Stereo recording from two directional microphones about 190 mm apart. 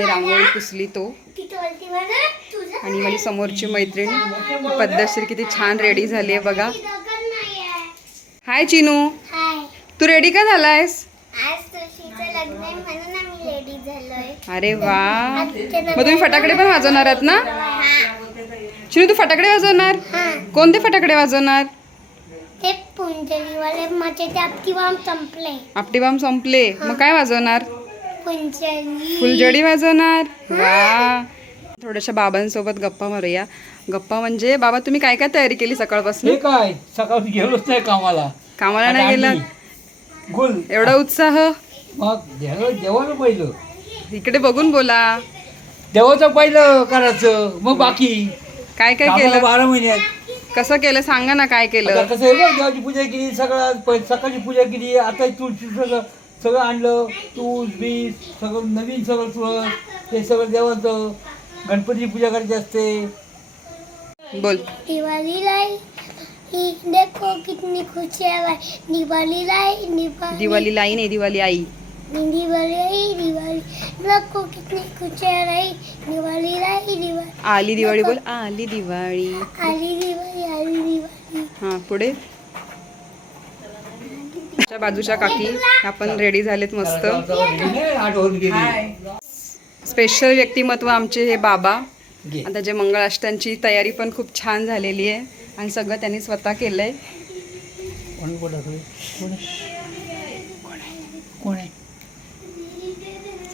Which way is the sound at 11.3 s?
20° right (ahead or behind).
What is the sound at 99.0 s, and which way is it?
Speech, centre (ahead or behind).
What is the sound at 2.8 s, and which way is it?
A woman's voice, centre (ahead or behind).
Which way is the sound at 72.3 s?
20° right (ahead or behind).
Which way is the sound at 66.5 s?
20° right (ahead or behind).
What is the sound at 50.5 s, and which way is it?
Speech, centre (ahead or behind).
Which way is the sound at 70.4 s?
5° right (ahead or behind).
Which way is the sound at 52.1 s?
10° right (ahead or behind).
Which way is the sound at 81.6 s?
5° right (ahead or behind).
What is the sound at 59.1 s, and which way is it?
Speech, 20° left (ahead or behind).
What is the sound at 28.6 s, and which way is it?
A child's voice, 15° right (ahead or behind).